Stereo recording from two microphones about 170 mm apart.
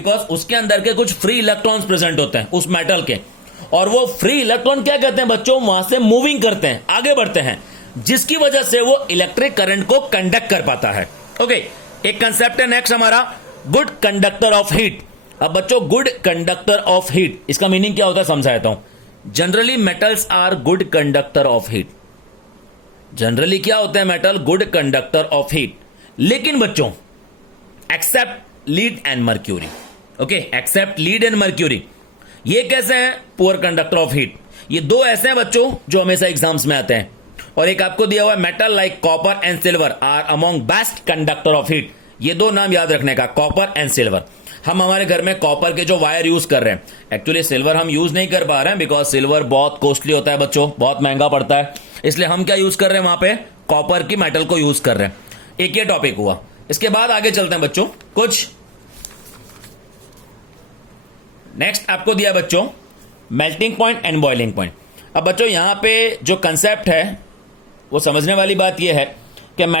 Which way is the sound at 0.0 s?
60° left (ahead or behind).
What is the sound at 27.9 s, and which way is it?
Speech, 60° left (ahead or behind).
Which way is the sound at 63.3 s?
45° left (ahead or behind).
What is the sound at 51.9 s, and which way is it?
A man's voice, 65° left (ahead or behind).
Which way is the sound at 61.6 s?
60° left (ahead or behind).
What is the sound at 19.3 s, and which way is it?
Speech, 70° left (ahead or behind).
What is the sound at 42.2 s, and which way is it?
Speech, 60° left (ahead or behind).